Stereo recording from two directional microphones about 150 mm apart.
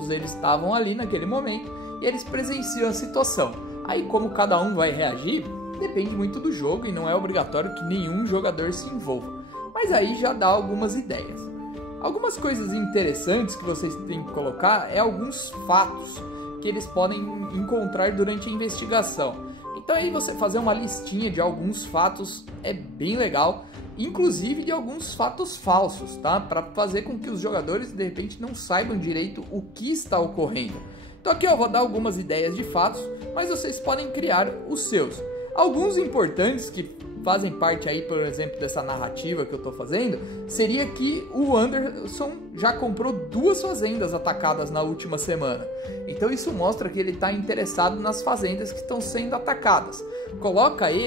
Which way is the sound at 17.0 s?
30° left (ahead or behind).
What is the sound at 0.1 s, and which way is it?
Speech, 35° left (ahead or behind).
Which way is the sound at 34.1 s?
35° left (ahead or behind).